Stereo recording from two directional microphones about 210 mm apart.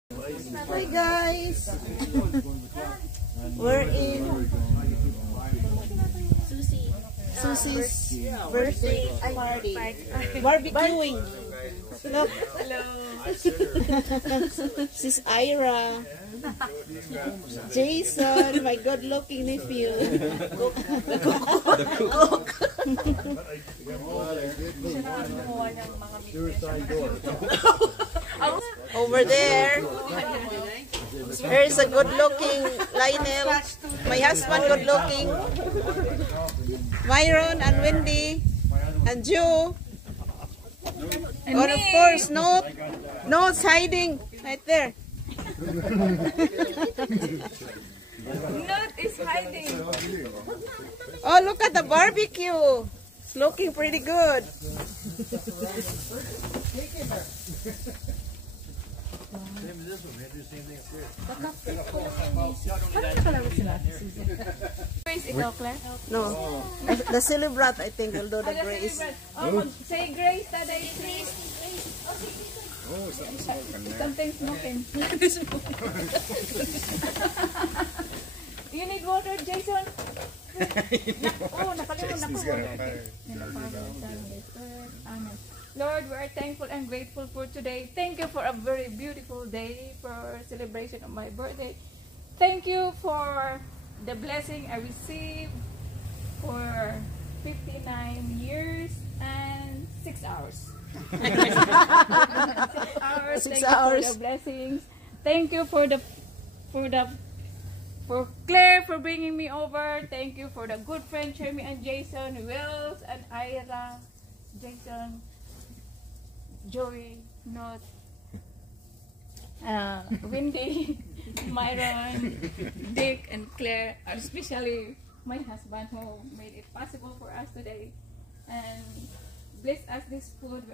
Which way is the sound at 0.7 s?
15° left (ahead or behind).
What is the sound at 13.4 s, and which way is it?
A woman's voice, 30° left (ahead or behind).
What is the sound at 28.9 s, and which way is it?
Speech, 5° left (ahead or behind).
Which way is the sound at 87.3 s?
Centre (ahead or behind).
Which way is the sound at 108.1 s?
15° right (ahead or behind).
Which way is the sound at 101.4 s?
20° left (ahead or behind).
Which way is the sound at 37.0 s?
Centre (ahead or behind).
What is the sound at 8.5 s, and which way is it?
Female singing, 20° left (ahead or behind).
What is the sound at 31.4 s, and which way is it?
Speech, 5° left (ahead or behind).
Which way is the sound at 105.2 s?
10° right (ahead or behind).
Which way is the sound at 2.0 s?
20° left (ahead or behind).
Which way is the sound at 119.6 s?
10° left (ahead or behind).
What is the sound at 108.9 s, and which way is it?
A woman's voice, 5° right (ahead or behind).